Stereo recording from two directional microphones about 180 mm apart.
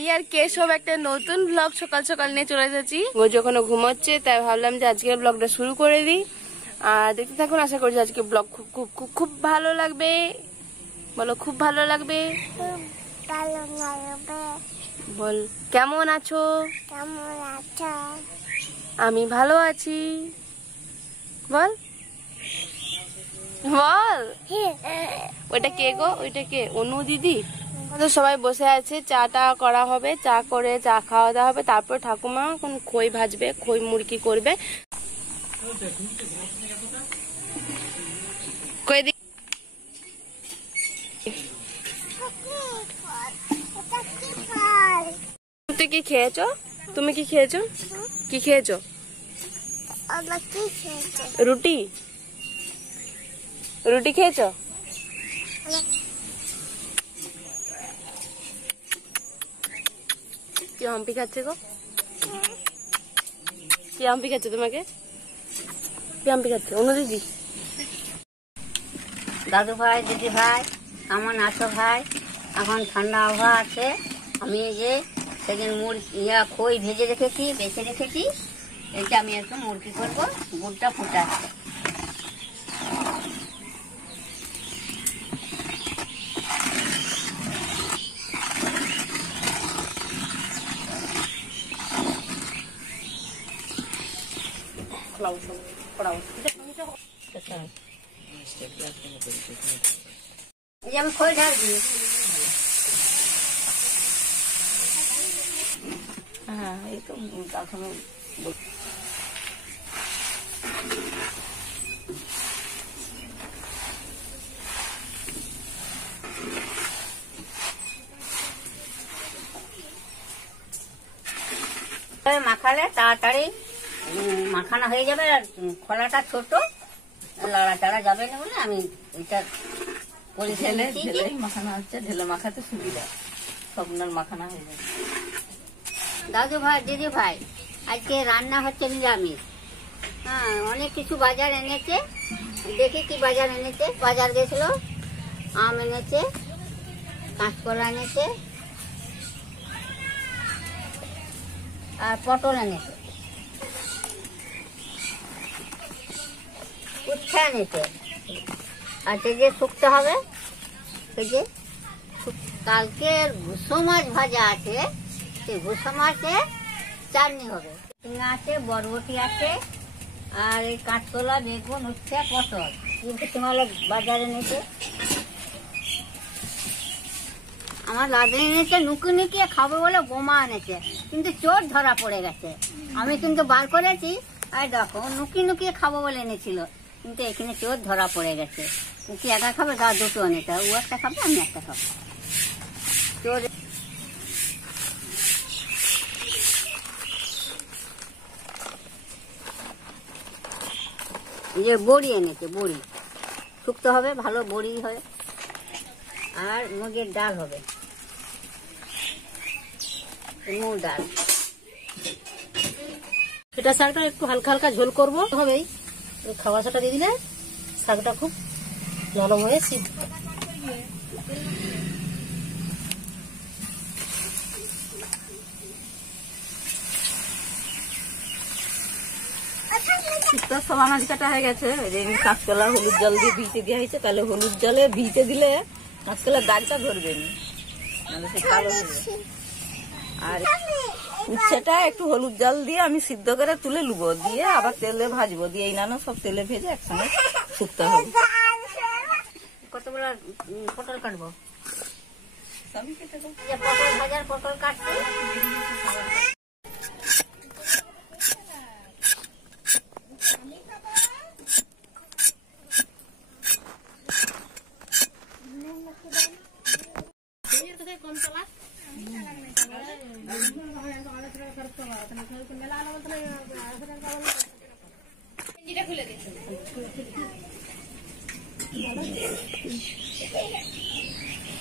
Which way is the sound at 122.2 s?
5° left (ahead or behind).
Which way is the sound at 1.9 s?
5° left (ahead or behind).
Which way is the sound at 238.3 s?
50° left (ahead or behind).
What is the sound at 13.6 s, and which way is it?
Speech, 10° right (ahead or behind).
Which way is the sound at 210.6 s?
20° left (ahead or behind).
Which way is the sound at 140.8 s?
25° left (ahead or behind).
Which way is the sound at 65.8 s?
10° left (ahead or behind).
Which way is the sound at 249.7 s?
15° left (ahead or behind).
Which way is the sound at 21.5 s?
5° right (ahead or behind).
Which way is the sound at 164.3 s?
25° left (ahead or behind).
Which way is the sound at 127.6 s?
5° left (ahead or behind).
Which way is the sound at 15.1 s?
5° right (ahead or behind).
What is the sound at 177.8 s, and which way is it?
Speech, 20° left (ahead or behind).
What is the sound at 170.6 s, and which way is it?
Speech, 25° left (ahead or behind).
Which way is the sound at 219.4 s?
50° right (ahead or behind).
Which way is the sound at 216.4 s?
40° right (ahead or behind).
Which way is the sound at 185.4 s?
Centre (ahead or behind).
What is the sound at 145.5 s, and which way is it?
Speech, 20° left (ahead or behind).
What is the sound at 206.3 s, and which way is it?
Speech, 20° left (ahead or behind).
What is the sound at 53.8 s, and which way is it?
Speech, 5° left (ahead or behind).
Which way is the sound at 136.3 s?
20° left (ahead or behind).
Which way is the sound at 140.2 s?
25° left (ahead or behind).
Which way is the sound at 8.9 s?
5° right (ahead or behind).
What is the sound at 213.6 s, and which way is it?
Speech, 30° left (ahead or behind).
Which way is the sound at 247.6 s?
20° right (ahead or behind).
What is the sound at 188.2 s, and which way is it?
Speech, 25° left (ahead or behind).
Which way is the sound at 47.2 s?
Centre (ahead or behind).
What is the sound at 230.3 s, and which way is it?
Speech, 15° left (ahead or behind).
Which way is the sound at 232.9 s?
30° right (ahead or behind).